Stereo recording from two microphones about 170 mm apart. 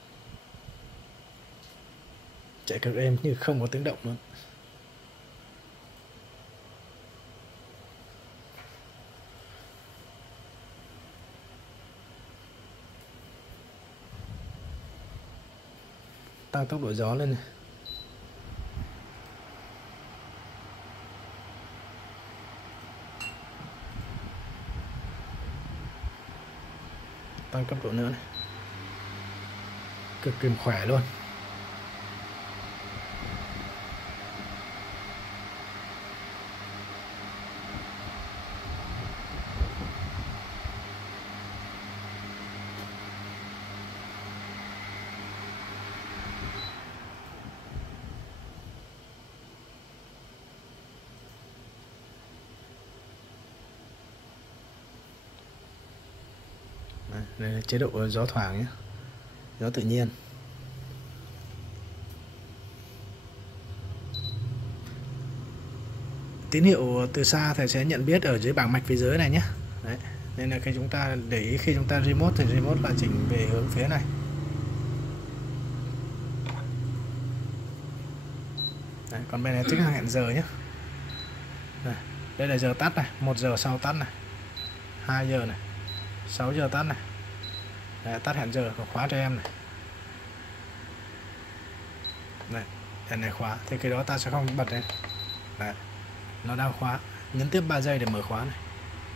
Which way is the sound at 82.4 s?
5° right (ahead or behind).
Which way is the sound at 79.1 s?
10° right (ahead or behind).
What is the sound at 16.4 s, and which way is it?
Speech, 20° right (ahead or behind).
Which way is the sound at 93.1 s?
Centre (ahead or behind).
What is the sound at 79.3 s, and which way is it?
Speech, 15° right (ahead or behind).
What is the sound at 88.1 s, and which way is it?
Speech, 10° right (ahead or behind).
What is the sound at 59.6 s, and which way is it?
Speech, 20° right (ahead or behind).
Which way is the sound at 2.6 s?
25° right (ahead or behind).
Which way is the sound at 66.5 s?
15° right (ahead or behind).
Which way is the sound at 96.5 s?
10° left (ahead or behind).